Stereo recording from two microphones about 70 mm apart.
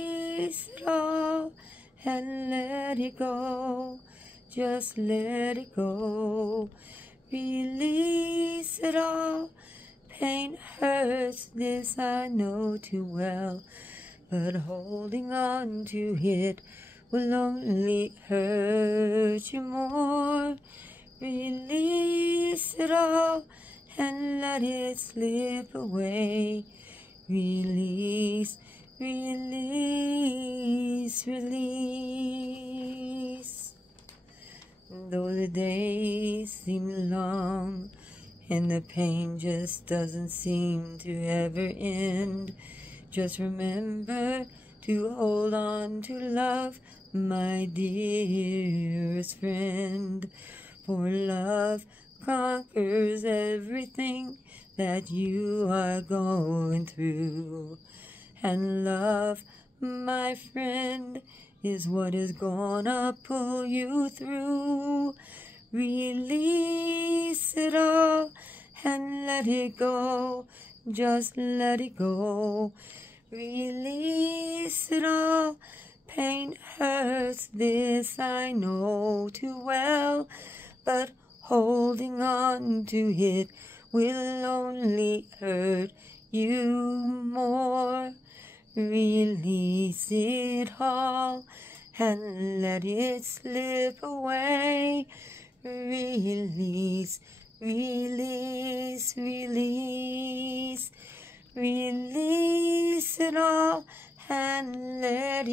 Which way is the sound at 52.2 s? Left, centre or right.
Right.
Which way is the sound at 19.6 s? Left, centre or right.
Right.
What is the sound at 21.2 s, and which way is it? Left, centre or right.
Female singing, right.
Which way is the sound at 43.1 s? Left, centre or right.
Right.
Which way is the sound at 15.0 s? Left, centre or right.
Right.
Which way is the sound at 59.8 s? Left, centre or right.
Right.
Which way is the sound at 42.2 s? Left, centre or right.
Right.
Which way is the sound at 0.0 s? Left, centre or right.
Right.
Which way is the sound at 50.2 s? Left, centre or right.
Right.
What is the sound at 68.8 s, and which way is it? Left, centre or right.
Female singing, right.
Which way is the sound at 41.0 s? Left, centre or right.
Right.